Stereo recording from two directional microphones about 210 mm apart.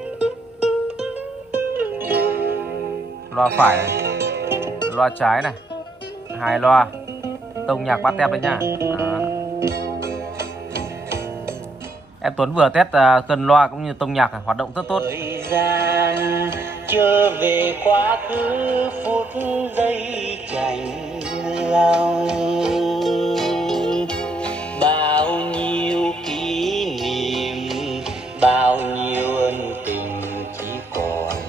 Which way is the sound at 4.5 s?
10° right (ahead or behind).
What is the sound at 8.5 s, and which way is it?
Music, 10° right (ahead or behind).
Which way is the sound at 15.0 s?
10° right (ahead or behind).